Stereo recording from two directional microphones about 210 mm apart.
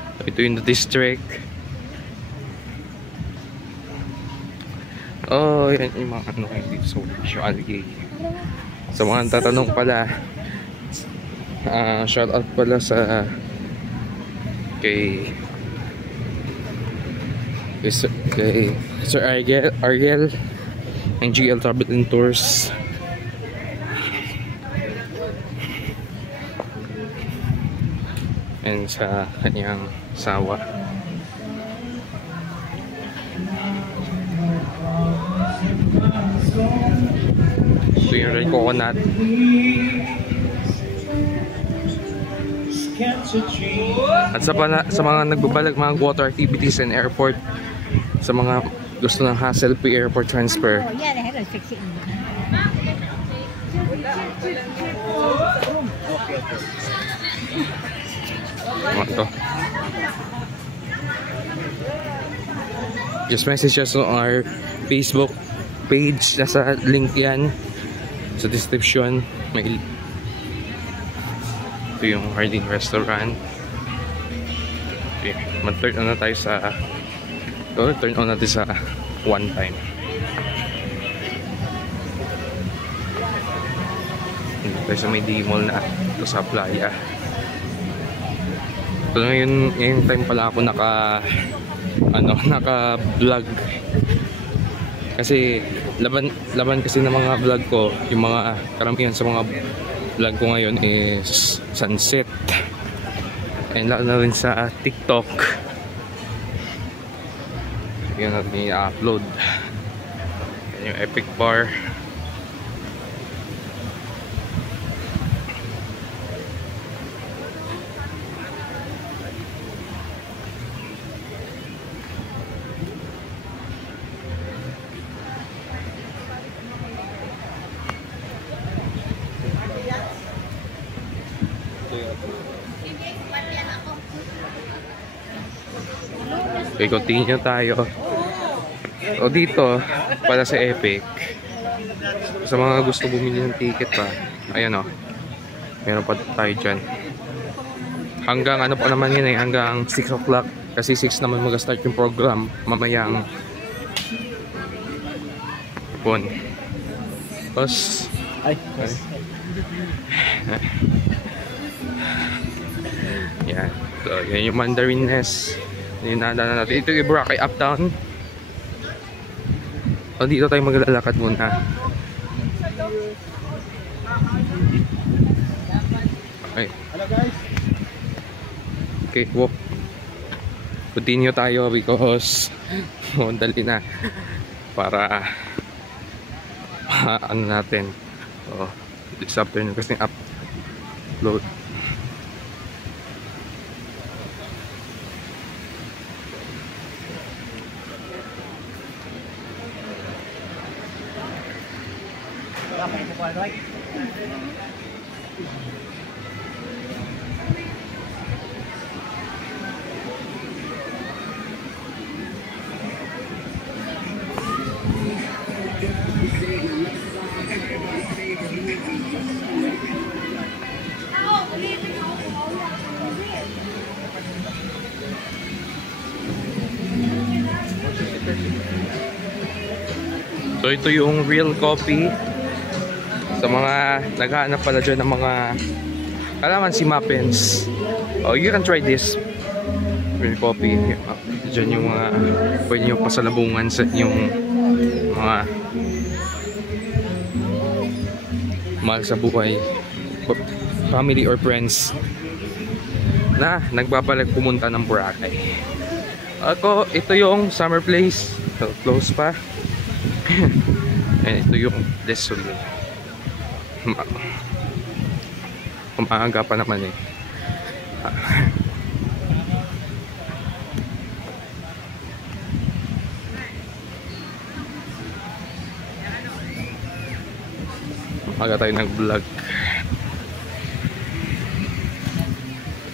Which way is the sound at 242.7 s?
15° left (ahead or behind).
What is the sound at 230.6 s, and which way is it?
Speech, centre (ahead or behind).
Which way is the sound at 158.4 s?
50° left (ahead or behind).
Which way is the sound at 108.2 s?
15° left (ahead or behind).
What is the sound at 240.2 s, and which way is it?
Speech, 15° left (ahead or behind).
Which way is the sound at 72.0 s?
5° right (ahead or behind).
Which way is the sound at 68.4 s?
25° right (ahead or behind).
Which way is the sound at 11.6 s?
25° right (ahead or behind).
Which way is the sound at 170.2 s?
5° right (ahead or behind).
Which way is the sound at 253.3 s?
15° right (ahead or behind).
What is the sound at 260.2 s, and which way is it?
Speech, 20° left (ahead or behind).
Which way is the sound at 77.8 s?
20° left (ahead or behind).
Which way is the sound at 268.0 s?
15° right (ahead or behind).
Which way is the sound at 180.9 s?
5° left (ahead or behind).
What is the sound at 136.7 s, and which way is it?
Speech, 5° right (ahead or behind).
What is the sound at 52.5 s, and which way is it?
Speech, 55° right (ahead or behind).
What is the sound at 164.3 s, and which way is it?
Speech, 5° left (ahead or behind).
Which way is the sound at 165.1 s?
15° left (ahead or behind).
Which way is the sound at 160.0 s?
25° left (ahead or behind).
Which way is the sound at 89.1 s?
5° right (ahead or behind).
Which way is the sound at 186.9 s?
25° right (ahead or behind).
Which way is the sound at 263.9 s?
Centre (ahead or behind).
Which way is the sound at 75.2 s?
5° left (ahead or behind).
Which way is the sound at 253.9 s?
10° left (ahead or behind).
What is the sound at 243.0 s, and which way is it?
A man's voice, 5° left (ahead or behind).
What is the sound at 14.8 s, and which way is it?
Speech, 5° right (ahead or behind).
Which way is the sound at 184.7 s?
5° right (ahead or behind).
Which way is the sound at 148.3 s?
Centre (ahead or behind).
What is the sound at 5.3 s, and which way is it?
Speech, 10° right (ahead or behind).